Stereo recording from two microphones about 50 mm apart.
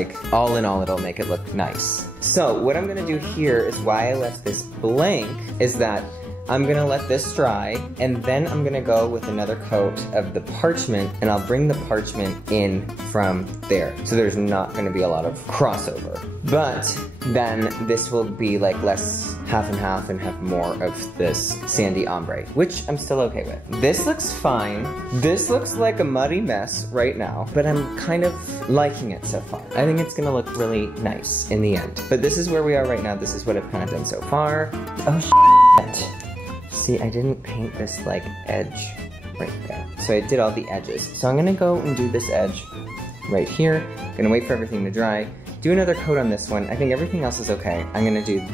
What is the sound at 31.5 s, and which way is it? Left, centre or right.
Speech, right.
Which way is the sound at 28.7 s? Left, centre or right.
Right.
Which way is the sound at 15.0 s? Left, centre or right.
Right.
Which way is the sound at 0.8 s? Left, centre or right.
Centre.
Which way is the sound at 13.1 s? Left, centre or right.
Right.